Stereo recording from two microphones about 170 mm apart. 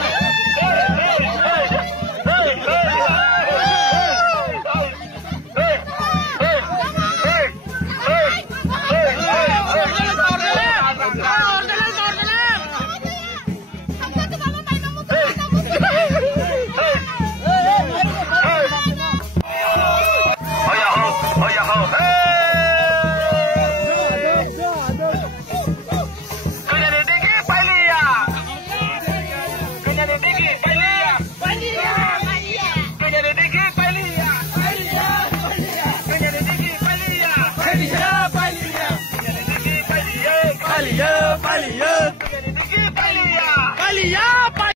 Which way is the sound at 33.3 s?
55° left (ahead or behind).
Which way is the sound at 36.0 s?
60° left (ahead or behind).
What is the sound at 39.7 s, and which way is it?
Music, 50° left (ahead or behind).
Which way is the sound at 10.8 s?
35° right (ahead or behind).